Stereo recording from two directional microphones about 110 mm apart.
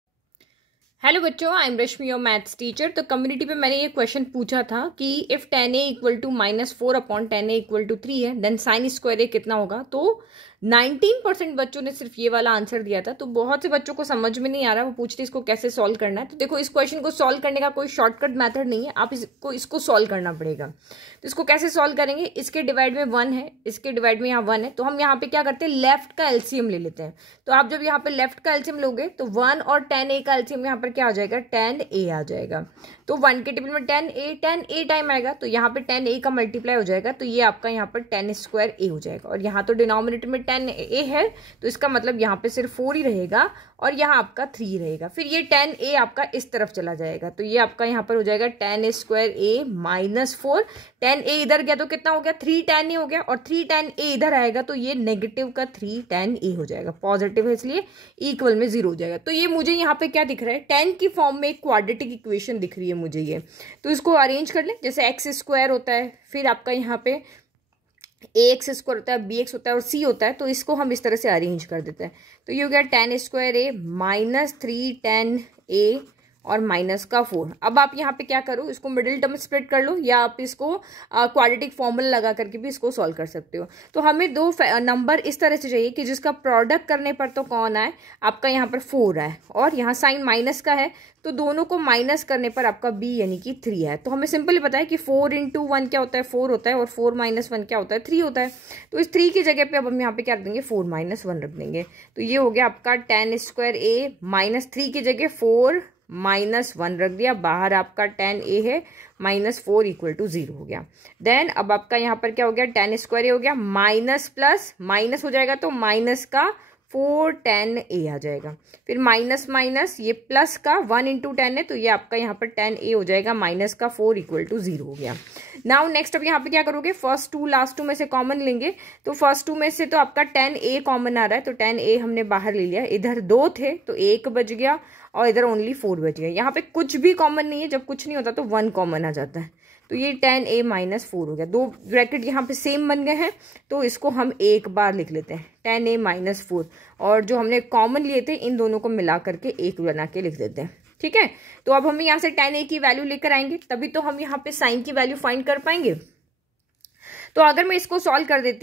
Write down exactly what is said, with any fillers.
Hello बच्चों, I am Rashmi your maths teacher. तो community पे मैंने ये क्वेश्चन पूछा था कि if ten A equal to minus four upon ten A equal to three है देन साइन स्क्वायर ए कितना होगा। तो नाइनटीन परसेंट बच्चों ने सिर्फ ये वाला आंसर दिया था। तो बहुत से बच्चों को समझ में नहीं आ रहा, वो पूछते इसको कैसे सॉल्व करना है। तो देखो, इस क्वेश्चन को सॉल्व करने का कोई शॉर्टकट मेथड नहीं है, आप इसको इसको सॉल्व करना पड़ेगा। तो इसको कैसे सॉल्व करेंगे, इसके डिवाइड में वन है, इसके डिवाइड में यहाँ वन है, तो हम यहाँ पे क्या करते हैं, लेफ्ट का एलसीएम ले लेते हैं। तो आप जब यहाँ पे लेफ्ट का एलसीएम लोगे तो वन और टेन ए का एलसीएम यहाँ पर क्या आ जाएगा, टेन ए आ जाएगा। तो वन के टेबल में टेन ए टेन ए टाइम आएगा, तो यहाँ पे टेन ए का मल्टीप्लाई हो जाएगा, तो ये आपका यहाँ पर टेन स्क्वायर ए हो जाएगा। और यहाँ तो डिनोमिनेटर में टेन ए है, तो इसका मतलब यहाँ पे सिर्फ फोर ही रहेगा और यहाँ आपका थ्री रहेगा। फिर ये टेन ए आपका इस तरफ चला जाएगा, तो ये आपका यहाँ पर हो जाएगा टेन स्क्वायर ए माइनस फोर। टेन ए इधर गया तो कितना हो गया, थ्री टेन ए हो गया, और थ्री टेन ए इधर आएगा तो ये नेगेटिव का थ्री टेन ए हो जाएगा। पॉजिटिव है इसलिए इक्वल में जीरो हो जाएगा। तो ये मुझे यहाँ पे क्या दिख रहा है, टेन की फॉर्म में एक क्वाड्रेटिक इक्वेशन दिख रही है मुझे ये। तो इसको अरेंज कर ले, जैसे एक्स स्क्वायर होता है, फिर आपका यहाँ पे ए एक्स स्क्वायर होता है, बी एक्स होता है और सी होता है। तो इसको हम इस तरह से अरेंज कर देते हैं। तो ये हो गया टेन स्क्वायर ए माइनस थ्री टेन ए और माइनस का फोर। अब आप यहाँ पे क्या करो, इसको मिडिल टर्म स्प्लिट कर लो, या आप इसको क्वाड्रेटिक फॉर्मूला लगा करके भी इसको सॉल्व कर सकते हो। तो हमें दो नंबर इस तरह से चाहिए कि जिसका प्रोडक्ट करने पर तो कौन आए, आपका यहाँ पर फोर आए और यहाँ साइन माइनस का है, तो दोनों को माइनस करने पर आपका बी यानी कि थ्री है। तो हमें सिंपली पता है कि फोर इंटू वन क्या होता है, फोर होता है, और फोर माइनस वन क्या होता है, थ्री होता है। तो इस थ्री की जगह पे अब हम यहाँ पे क्या रख देंगे, फोर माइनस वन रख देंगे। तो ये हो गया आपका टेन स्क्वायर ए माइनस थ्री की जगह फोर माइनस वन रख दिया, बाहर आपका टेन ए है, minus four equal to zero हो गया। देन अब आपका यहाँ पर क्या हो गया, टेन स्क्वायर ए हो गया, माइनस प्लस माइनस हो जाएगा तो माइनस का फोर टेन ए आ जाएगा। फिर माइनस माइनस ये प्लस का वन इंटू टेन है, तो ये आपका यहाँ पर टेन ए हो जाएगा, माइनस का फोर इक्वल टू जीरो हो गया। नाउ नेक्स्ट अब यहाँ पे क्या करोगे, फर्स्ट टू लास्ट टू में से कॉमन लेंगे। तो फर्स्ट टू में से तो आपका टेन ए कॉमन आ रहा है, तो टेन ए हमने बाहर ले लिया। इधर दो थे तो एक बच गया और इधर ओनली फोर बच गया। यहाँ पे कुछ भी कॉमन नहीं है, जब कुछ नहीं होता तो वन कॉमन आ जाता है। तो ये टेन ए माइनस फोर हो गया। दो ब्रैकेट यहाँ पे सेम बन गए हैं, तो इसको हम एक बार लिख लेते हैं, टेन ए माइनस फोर, और जो हमने कॉमन लिए थे इन दोनों को मिला करके एक बना के लिख देते हैं। ठीक है, तो अब हम यहाँ से टेन ए की वैल्यू लेकर आएंगे, तभी तो हम यहाँ पे साइन की वैल्यू फाइंड कर पाएंगे। तो अगर मैं इसको सॉल्व कर देती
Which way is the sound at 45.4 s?
50° right (ahead or behind).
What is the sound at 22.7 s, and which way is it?
A woman's voice, 45° right (ahead or behind).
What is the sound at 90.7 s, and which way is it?
A woman's voice, 35° right (ahead or behind).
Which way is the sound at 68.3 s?
35° right (ahead or behind).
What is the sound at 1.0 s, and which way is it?
Speech, 45° right (ahead or behind).